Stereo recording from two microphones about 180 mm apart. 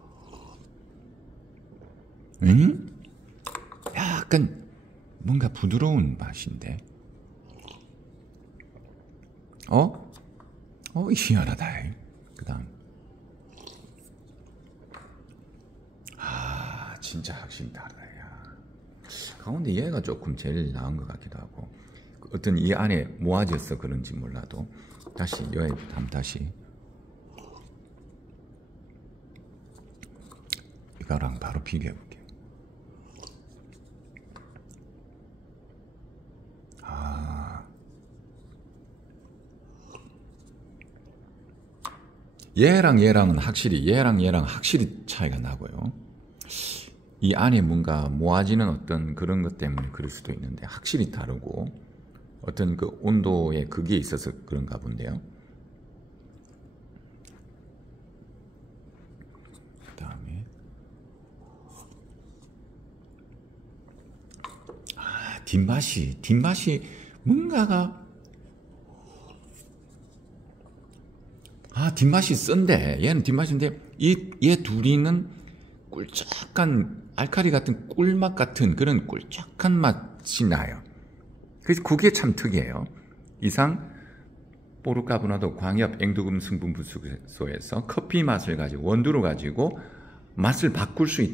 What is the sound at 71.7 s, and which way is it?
Speech, 55° right (ahead or behind).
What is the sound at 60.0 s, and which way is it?
Whispering, 40° right (ahead or behind).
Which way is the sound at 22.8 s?
10° right (ahead or behind).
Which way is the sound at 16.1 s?
50° right (ahead or behind).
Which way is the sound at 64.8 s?
45° right (ahead or behind).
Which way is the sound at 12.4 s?
60° right (ahead or behind).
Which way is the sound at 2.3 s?
45° right (ahead or behind).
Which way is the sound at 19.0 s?
20° right (ahead or behind).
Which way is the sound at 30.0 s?
55° right (ahead or behind).